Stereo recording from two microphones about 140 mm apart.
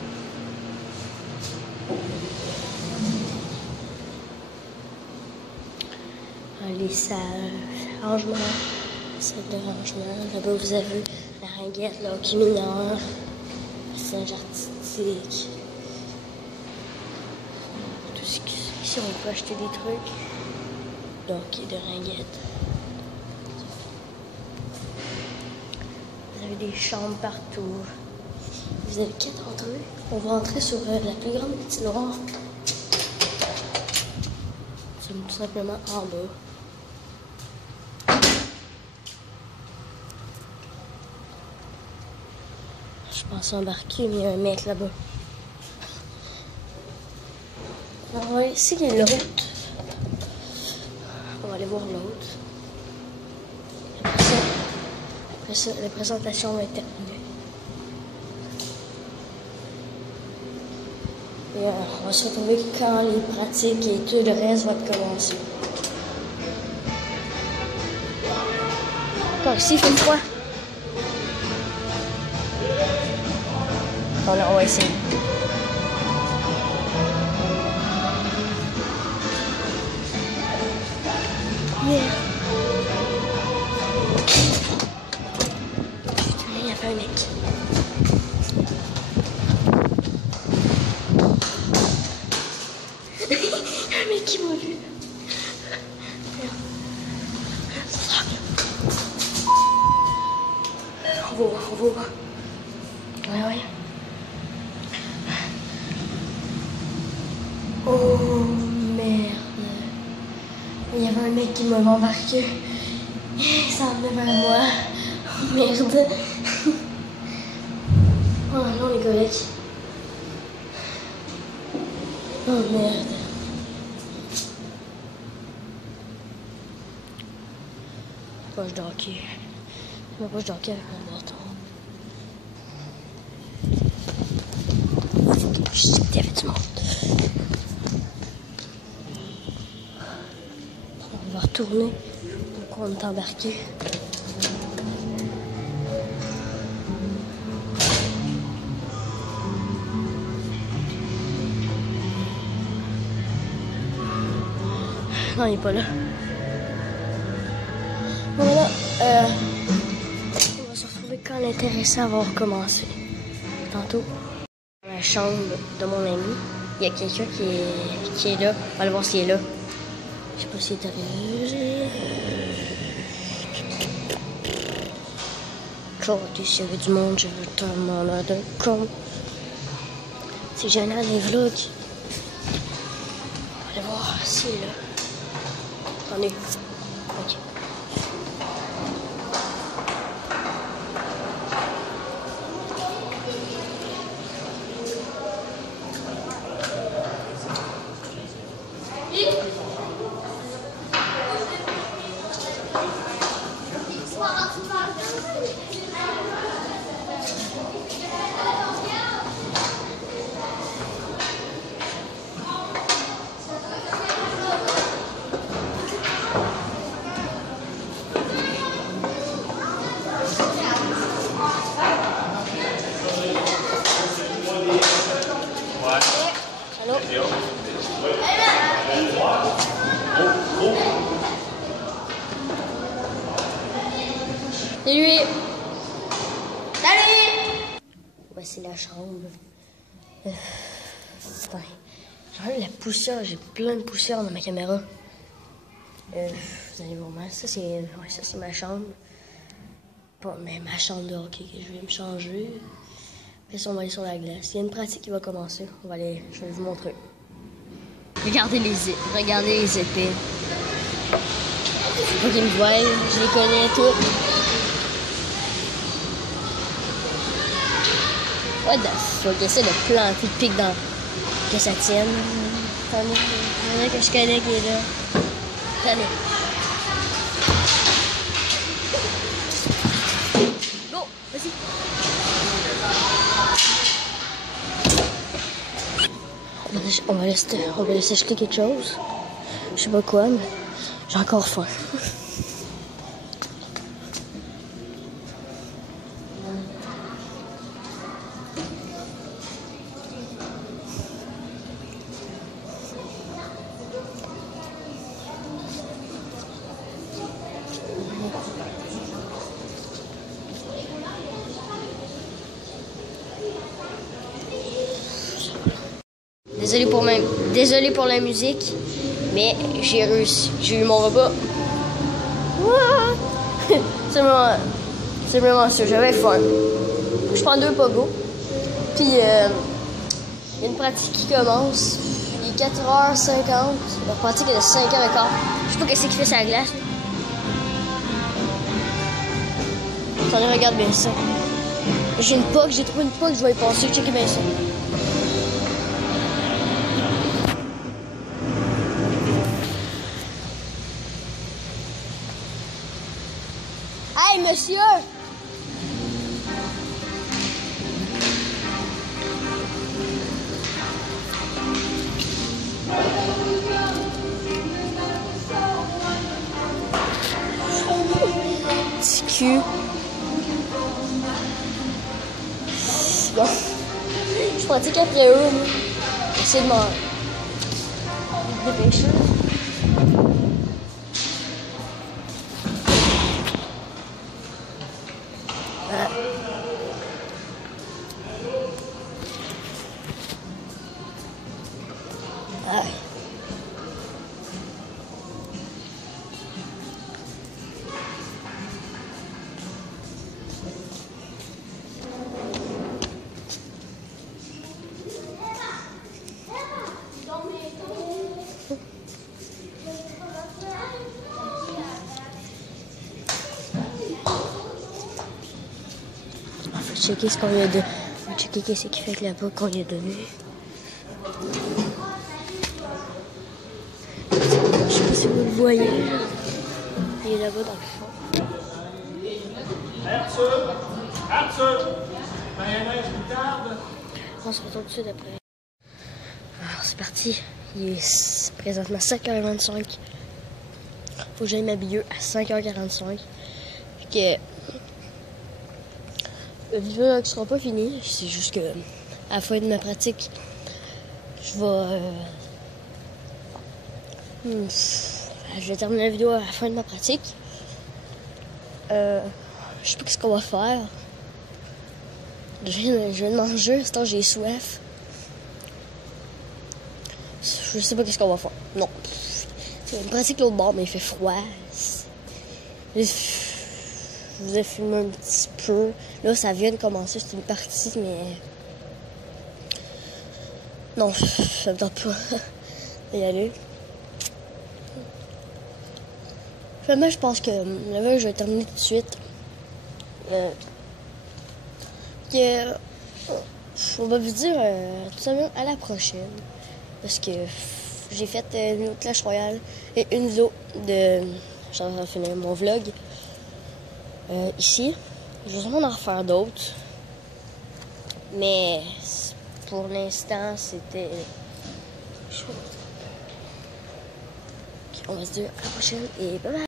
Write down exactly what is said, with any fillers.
Les rangements, sac de rangement. Là-bas, vous avez la ringuette, le hockey mineur, le singe artistique. Tout ce qui, ici, on peut acheter des trucs. Le hockey de ringuette. Vous avez des chambres partout. Vous avez quatre entrées. On va entrer sur euh, la plus grande patinoire. C'est tout simplement en bas. Je pense embarquer, mais il y a un mec là-bas. On va essayer l'autre. On va aller voir l'autre. Après ça, la présentation va être terminée. Et euh, on va se retrouver quand les pratiques et tout le reste va commencer. Encore ici, il fait froid. On va essayer. Yeah. Putain, il y a pas un mec. Il y a un mec qui m'a vu. On va voir, on va voir. Ouais, ouais. Oh merde. Il y avait un mec qui m'avait embarqué. Il s'en venait vers moi. Oh merde. Oh non les collègues. Oh merde. Poche de hockey. Ma poche de hockey avec mon bâton. Chut, il y avait du monde. On va retourner donc on est embarqué. Non, il n'est pas là. Voilà. Euh, on va se retrouver quand l'intéressant va recommencer. Tantôt. Dans la chambre de mon ami. Il y a quelqu'un qui est, qui est là. On va aller voir s'il est là. Je sais pas s'il est arrivé. Quand s'il y avait du monde, j'avais tellement l'air d'un con. C'est gênant les vlogs. On va aller voir s'il est là. Attendez. Ok. C'est lui. Salut. Voici la chambre. Euh, attendez. J'enlève la poussière. J'ai plein de poussière dans ma caméra. Euh, vous allez voir. Ça, c'est ouais, ça, c'est ma chambre. Bon, mais ma chambre de hockey que je vais me changer. Après ça, on va aller sur la glace. Il y a une pratique qui va commencer. On va aller. Je vais vous montrer. Regardez les, regardez les épées. Faut pas qu'ils me voient. Je les connais tous. What the fuck, j'essaie de planter de pique dans que ça tienne. Il y en a que je connais qui est là. चलिए गो बसी on va laisser on va laisser acheter quelque chose, je sais pas quoi, mais j'ai encore faim. Désolé pour, ma... Désolé pour la musique, mais j'ai réussi. J'ai eu mon repas. C'est vraiment... C'est vraiment ça. J'avais faim. Je prends deux pogos. Puis, euh, il y a une pratique qui commence. Il est quatre heures cinquante. La pratique est de cinq heures quinze. Je sais pas qu'est-ce qu'il fait sur la glace. Attendez, regarde bien ça. J'ai une poque, j'ai trouvé une poque, je vais y passer. Checkez bien ça. Hey, monsieur! Petit cul. Bon. Je pratique après eux. J'essaie de m'en dépêcher. Ah. Faut checker ce qu'on lui a donné. Faut checker qu'est-ce qu'il fait avec la boîte qu'on lui a donnée. Je sais pas si vous le voyez. Il est là-bas dans le fond. On se retrouve tout de suite après. Alors c'est parti. Il est présentement cinq heures vingt-cinq. Faut que j'aille m'habiller à cinq heures quarante-cinq. Que le vidéo ne sera pas fini. C'est juste que à la fin de ma pratique, je vais. Euh, hmm, je vais terminer la vidéo à la fin de ma pratique. Euh, je sais pas ce qu'on va faire. Je viens, je viens de manger, c'est temps j'ai soif. Je sais pas qu'est-ce qu'on va faire. Non. C'est une pratique l'autre bord, mais il fait froid. Je vous ai filmé un petit peu. Là, ça vient de commencer, c'est une partie, mais... Non, ça me tente pas d'y aller. Finalement, je pense que là, je vais terminer tout de suite. Euh... Que... On va vous dire euh, tout simplement à la prochaine. Parce que j'ai fait une vidéo de Clash Royale et une vidéo de... Je suis en train de finir mon vlog. Euh, ici. Je vais sûrement en refaire d'autres. Mais pour l'instant, c'était... On va se dire à la prochaine et bye bye!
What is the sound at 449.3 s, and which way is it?
Speech, 60° right (ahead or behind).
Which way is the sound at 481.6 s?
90° right.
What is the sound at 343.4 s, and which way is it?
Speech, 20° right (ahead or behind).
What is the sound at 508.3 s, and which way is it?
Speech, 40° right (ahead or behind).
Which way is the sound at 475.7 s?
75° right (ahead or behind).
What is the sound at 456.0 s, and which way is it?
Speech, 40° right (ahead or behind).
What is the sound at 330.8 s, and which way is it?
A woman's voice, 15° right (ahead or behind).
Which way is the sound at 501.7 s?
50° right (ahead or behind).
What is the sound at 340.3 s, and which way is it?
A woman's voice, 45° right (ahead or behind).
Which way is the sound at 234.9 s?
30° right (ahead or behind).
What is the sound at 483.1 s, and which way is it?
Speech, 50° right (ahead or behind).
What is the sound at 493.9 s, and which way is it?
Speech, 75° right (ahead or behind).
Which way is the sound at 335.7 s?
15° right (ahead or behind).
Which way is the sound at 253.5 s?
30° right (ahead or behind).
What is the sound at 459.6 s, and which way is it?
Speech, 70° right (ahead or behind).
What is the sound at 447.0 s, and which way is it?
Speech, 25° right (ahead or behind).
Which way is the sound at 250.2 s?
10° right (ahead or behind).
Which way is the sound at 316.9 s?
5° right (ahead or behind).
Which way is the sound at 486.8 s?
85° right.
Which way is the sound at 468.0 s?
75° right (ahead or behind).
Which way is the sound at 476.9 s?
55° right (ahead or behind).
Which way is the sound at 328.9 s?
20° right (ahead or behind).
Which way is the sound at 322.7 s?
15° right (ahead or behind).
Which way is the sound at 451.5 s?
50° right (ahead or behind).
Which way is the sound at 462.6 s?
65° right (ahead or behind).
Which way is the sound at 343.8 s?
35° right (ahead or behind).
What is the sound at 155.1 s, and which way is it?
A woman's voice, centre (ahead or behind).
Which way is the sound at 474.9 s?
50° right (ahead or behind).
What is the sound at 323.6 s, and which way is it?
A woman's voice, 15° right (ahead or behind).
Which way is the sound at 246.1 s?
15° right (ahead or behind).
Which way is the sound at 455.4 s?
60° right (ahead or behind).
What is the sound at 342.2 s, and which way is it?
A woman's voice, 45° right (ahead or behind).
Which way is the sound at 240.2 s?
15° right (ahead or behind).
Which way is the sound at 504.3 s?
40° right (ahead or behind).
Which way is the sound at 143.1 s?
25° right (ahead or behind).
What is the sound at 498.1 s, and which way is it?
Speech, 75° right (ahead or behind).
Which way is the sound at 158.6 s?
25° right (ahead or behind).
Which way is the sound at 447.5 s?
40° right (ahead or behind).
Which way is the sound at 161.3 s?
20° right (ahead or behind).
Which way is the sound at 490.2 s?
40° right (ahead or behind).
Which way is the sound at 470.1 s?
90° right.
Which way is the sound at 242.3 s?
15° right (ahead or behind).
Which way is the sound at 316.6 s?
Centre (ahead or behind).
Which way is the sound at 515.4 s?
30° right (ahead or behind).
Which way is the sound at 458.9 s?
45° right (ahead or behind).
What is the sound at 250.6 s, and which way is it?
A woman's voice, 30° right (ahead or behind).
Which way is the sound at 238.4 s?
20° right (ahead or behind).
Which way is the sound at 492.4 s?
90° right.